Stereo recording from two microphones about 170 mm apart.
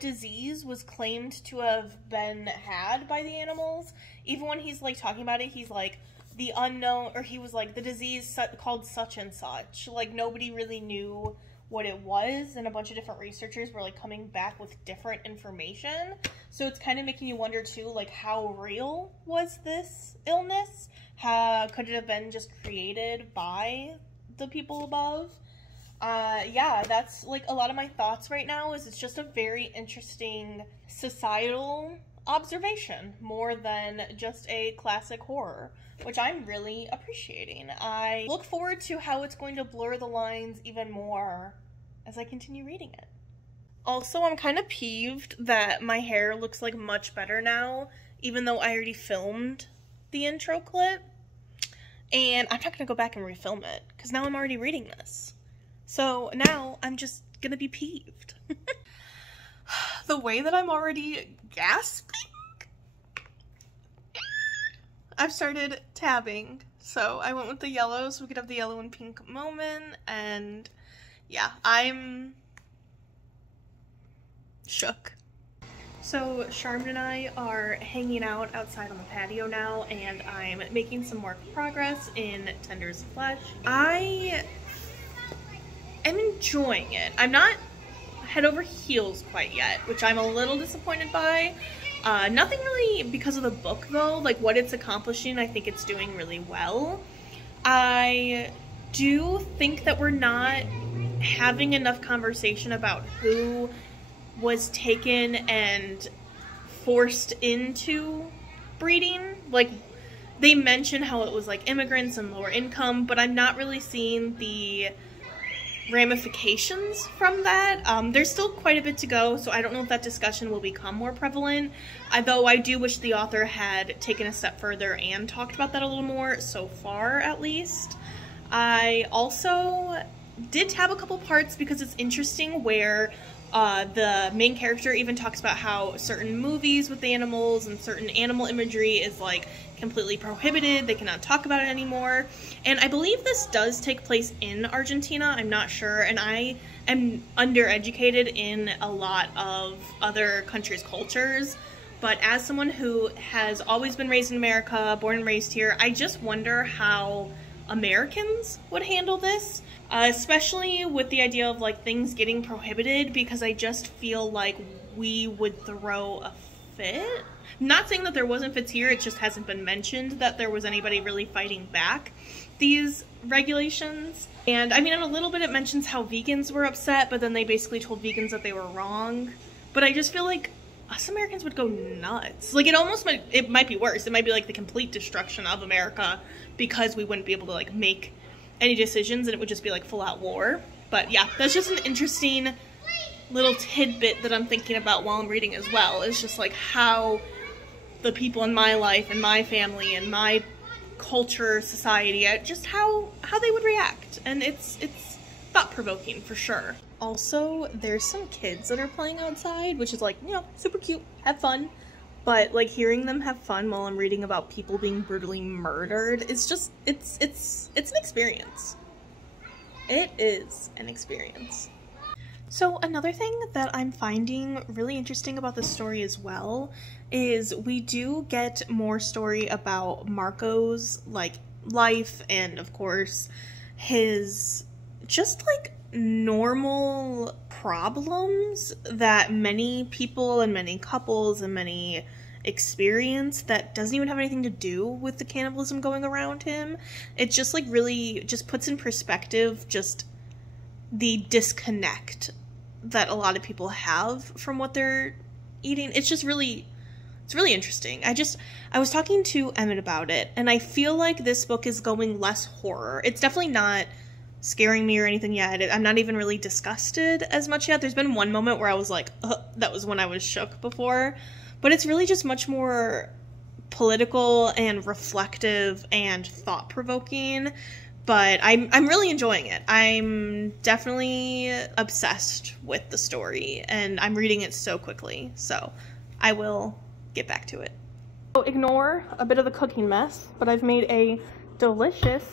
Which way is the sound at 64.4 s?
Centre (ahead or behind).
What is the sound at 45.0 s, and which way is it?
A woman's voice, 5° left (ahead or behind).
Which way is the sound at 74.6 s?
20° left (ahead or behind).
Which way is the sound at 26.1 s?
60° left (ahead or behind).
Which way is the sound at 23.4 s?
10° left (ahead or behind).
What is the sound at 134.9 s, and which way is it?
Speech, centre (ahead or behind).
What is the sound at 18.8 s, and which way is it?
Speech, centre (ahead or behind).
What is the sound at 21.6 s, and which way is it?
Speech, 60° left (ahead or behind).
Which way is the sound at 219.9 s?
20° left (ahead or behind).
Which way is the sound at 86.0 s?
5° left (ahead or behind).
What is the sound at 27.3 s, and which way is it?
Speech, 20° left (ahead or behind).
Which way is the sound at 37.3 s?
10° left (ahead or behind).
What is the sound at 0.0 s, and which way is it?
Speech, 60° left (ahead or behind).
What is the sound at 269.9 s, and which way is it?
Speech, 5° left (ahead or behind).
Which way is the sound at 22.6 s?
55° left (ahead or behind).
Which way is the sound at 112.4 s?
5° left (ahead or behind).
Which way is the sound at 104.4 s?
Centre (ahead or behind).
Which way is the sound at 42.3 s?
5° left (ahead or behind).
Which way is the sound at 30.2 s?
10° left (ahead or behind).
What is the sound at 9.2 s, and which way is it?
Speech, 10° left (ahead or behind).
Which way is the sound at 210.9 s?
25° left (ahead or behind).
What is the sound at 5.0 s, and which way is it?
Speech, 10° left (ahead or behind).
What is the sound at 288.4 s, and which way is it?
A woman's voice, 20° left (ahead or behind).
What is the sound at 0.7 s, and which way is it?
Speech, 10° left (ahead or behind).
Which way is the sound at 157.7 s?
5° left (ahead or behind).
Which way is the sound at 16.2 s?
50° left (ahead or behind).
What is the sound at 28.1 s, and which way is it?
Speech, 10° left (ahead or behind).